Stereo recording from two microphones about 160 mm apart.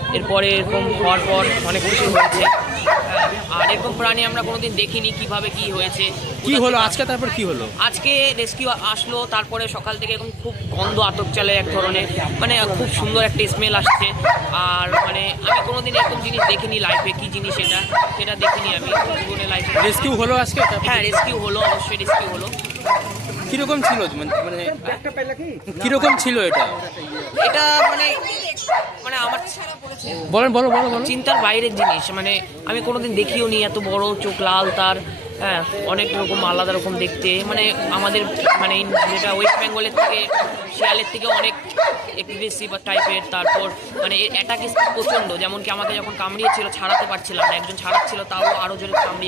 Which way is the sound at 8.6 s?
10° left (ahead or behind).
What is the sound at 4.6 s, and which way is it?
Speech, 50° left (ahead or behind).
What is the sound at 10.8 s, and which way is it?
Speech, 10° left (ahead or behind).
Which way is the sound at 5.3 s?
10° left (ahead or behind).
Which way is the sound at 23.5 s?
Centre (ahead or behind).